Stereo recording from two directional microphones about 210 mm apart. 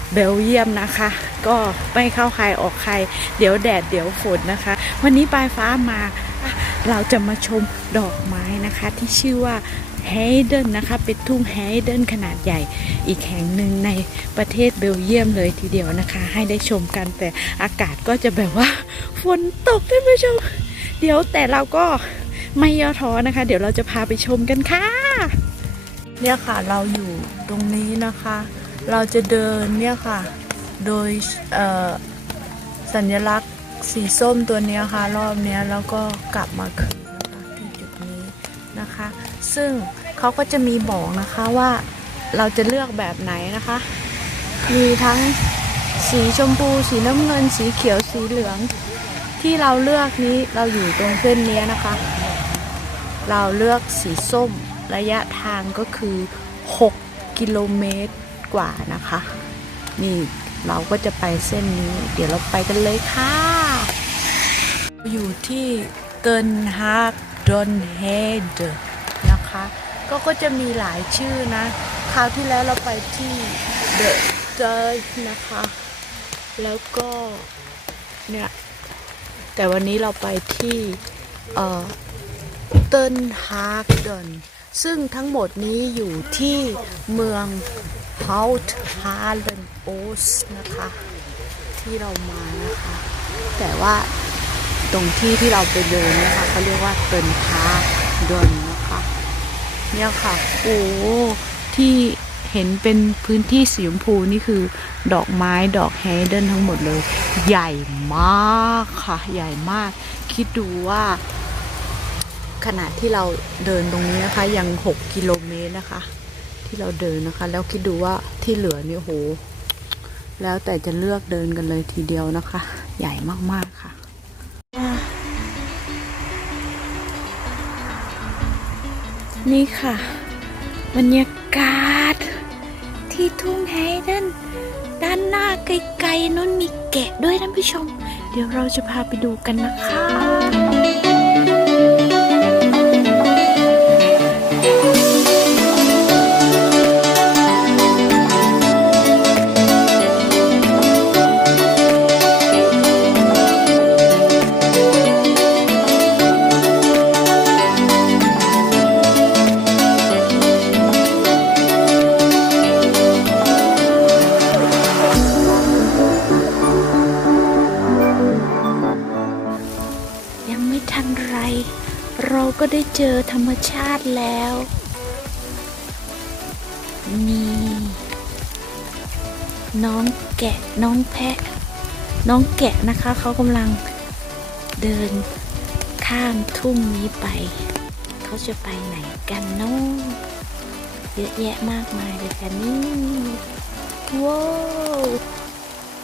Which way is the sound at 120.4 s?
15° right (ahead or behind).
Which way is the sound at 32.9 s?
10° right (ahead or behind).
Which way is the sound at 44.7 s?
50° right (ahead or behind).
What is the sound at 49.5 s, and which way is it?
Speech, 10° right (ahead or behind).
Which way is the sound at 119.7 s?
15° right (ahead or behind).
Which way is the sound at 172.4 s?
5° left (ahead or behind).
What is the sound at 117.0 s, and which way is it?
Speech, 15° right (ahead or behind).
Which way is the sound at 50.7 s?
50° right (ahead or behind).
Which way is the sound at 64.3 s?
50° right (ahead or behind).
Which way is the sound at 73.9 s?
45° right (ahead or behind).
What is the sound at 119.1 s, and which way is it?
Speech, centre (ahead or behind).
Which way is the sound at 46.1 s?
15° right (ahead or behind).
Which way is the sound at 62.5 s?
10° right (ahead or behind).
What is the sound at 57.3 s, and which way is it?
Speech, 10° right (ahead or behind).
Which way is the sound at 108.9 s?
5° right (ahead or behind).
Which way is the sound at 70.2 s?
10° right (ahead or behind).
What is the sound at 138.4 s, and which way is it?
Speech, 10° right (ahead or behind).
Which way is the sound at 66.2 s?
5° right (ahead or behind).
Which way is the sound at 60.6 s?
10° right (ahead or behind).